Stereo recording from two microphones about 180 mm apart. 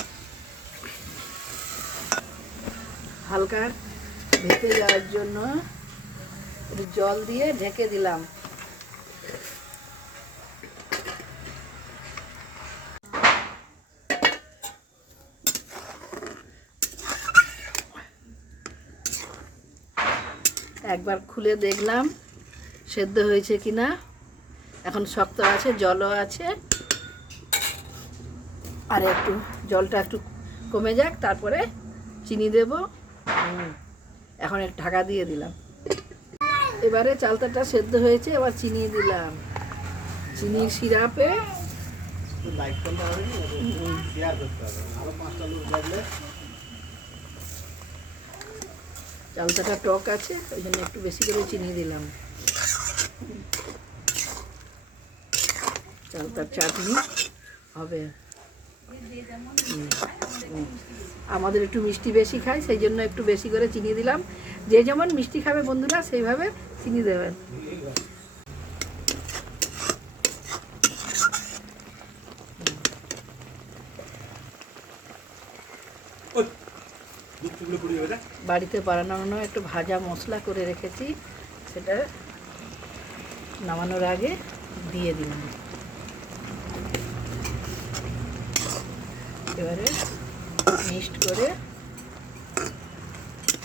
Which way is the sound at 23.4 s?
Centre (ahead or behind).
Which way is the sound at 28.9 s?
15° left (ahead or behind).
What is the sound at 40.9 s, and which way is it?
Speech, 30° right (ahead or behind).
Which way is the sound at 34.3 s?
5° left (ahead or behind).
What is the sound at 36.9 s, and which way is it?
Speech, 25° right (ahead or behind).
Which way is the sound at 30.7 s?
5° left (ahead or behind).